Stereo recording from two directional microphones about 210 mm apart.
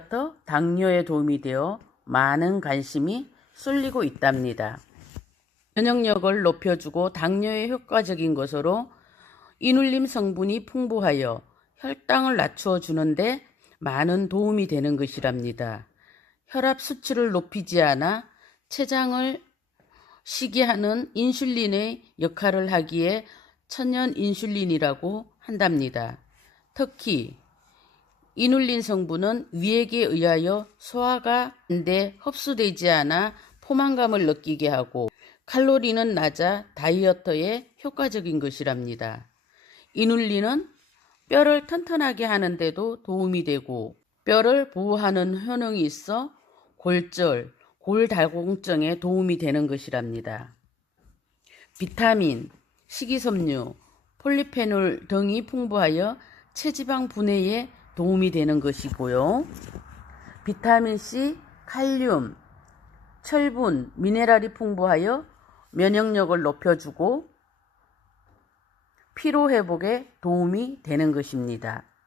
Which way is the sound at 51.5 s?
5° left (ahead or behind).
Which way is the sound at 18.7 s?
20° left (ahead or behind).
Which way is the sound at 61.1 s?
15° left (ahead or behind).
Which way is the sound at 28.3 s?
15° left (ahead or behind).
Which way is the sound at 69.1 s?
15° left (ahead or behind).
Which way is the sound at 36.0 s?
20° left (ahead or behind).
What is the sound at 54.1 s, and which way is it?
Speech, 15° left (ahead or behind).